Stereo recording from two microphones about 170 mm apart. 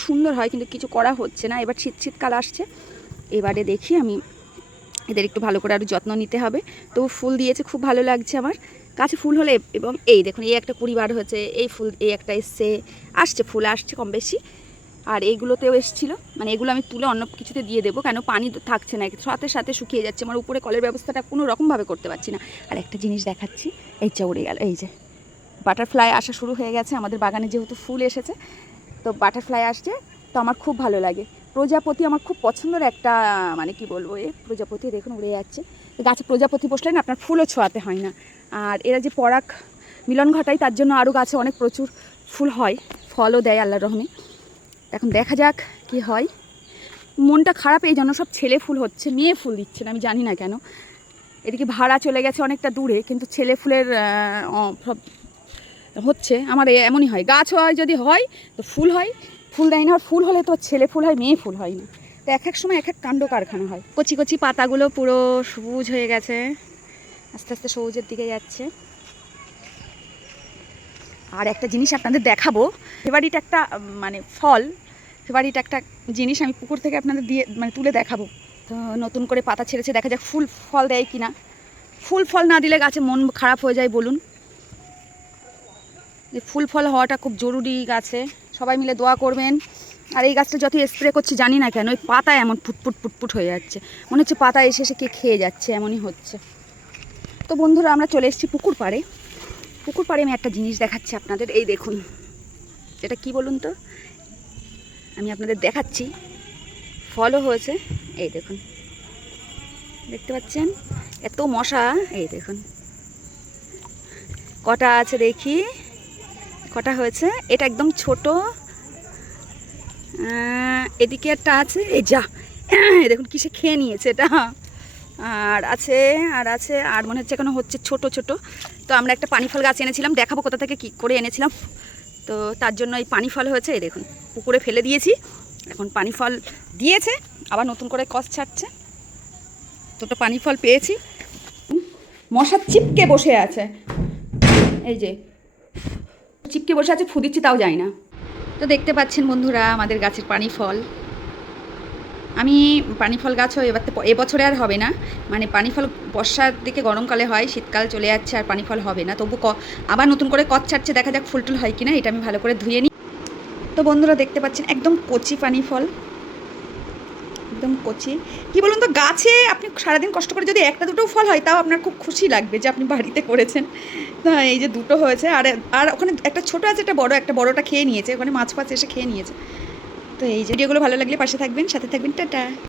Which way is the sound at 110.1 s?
Centre (ahead or behind).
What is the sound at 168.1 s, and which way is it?
Speech, centre (ahead or behind).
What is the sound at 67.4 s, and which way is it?
Speech, 20° left (ahead or behind).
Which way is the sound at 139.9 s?
Centre (ahead or behind).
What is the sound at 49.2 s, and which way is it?
Speech, 30° left (ahead or behind).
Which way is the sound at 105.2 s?
5° left (ahead or behind).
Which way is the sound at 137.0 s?
5° left (ahead or behind).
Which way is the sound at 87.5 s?
10° left (ahead or behind).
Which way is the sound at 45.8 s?
20° left (ahead or behind).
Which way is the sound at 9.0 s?
10° left (ahead or behind).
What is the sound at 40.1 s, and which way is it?
Speech, 5° left (ahead or behind).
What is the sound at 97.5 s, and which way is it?
Speech, 20° left (ahead or behind).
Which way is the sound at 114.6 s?
5° right (ahead or behind).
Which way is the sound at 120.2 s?
Centre (ahead or behind).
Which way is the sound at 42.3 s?
Centre (ahead or behind).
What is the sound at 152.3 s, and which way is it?
Speech, centre (ahead or behind).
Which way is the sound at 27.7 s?
15° left (ahead or behind).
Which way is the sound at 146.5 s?
10° right (ahead or behind).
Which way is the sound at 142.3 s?
10° right (ahead or behind).